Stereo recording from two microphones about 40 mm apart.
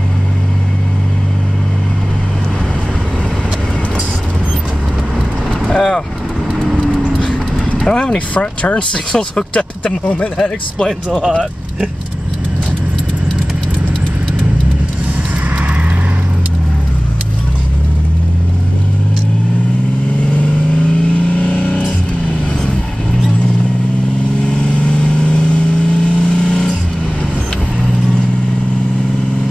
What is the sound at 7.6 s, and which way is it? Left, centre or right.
Vehicle, left.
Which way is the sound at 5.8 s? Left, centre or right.
Centre.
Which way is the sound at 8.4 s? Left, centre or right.
Left.